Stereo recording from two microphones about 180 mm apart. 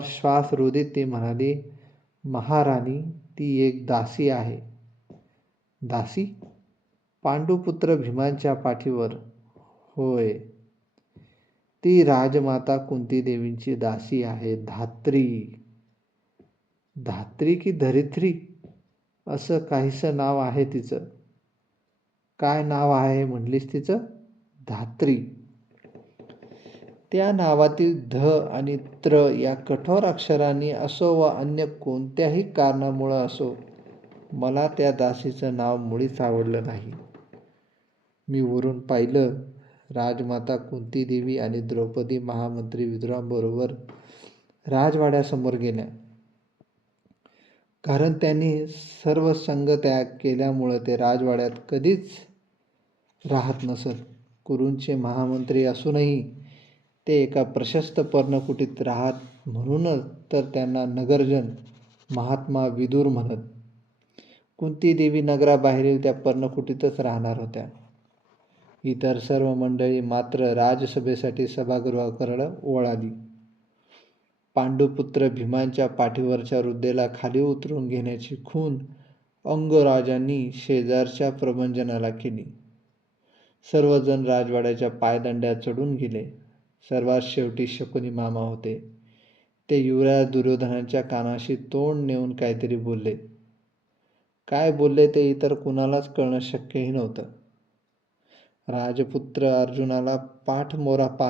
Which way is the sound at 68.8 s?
30° right (ahead or behind).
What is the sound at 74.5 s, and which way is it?
Speech, 30° right (ahead or behind).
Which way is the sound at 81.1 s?
35° right (ahead or behind).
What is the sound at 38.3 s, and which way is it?
Speech, 25° right (ahead or behind).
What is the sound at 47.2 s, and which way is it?
A man's voice, 30° right (ahead or behind).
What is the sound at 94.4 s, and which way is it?
Speech, 35° right (ahead or behind).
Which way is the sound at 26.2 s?
35° right (ahead or behind).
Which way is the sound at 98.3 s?
35° right (ahead or behind).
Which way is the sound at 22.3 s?
15° right (ahead or behind).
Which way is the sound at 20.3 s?
15° right (ahead or behind).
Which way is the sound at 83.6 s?
40° right (ahead or behind).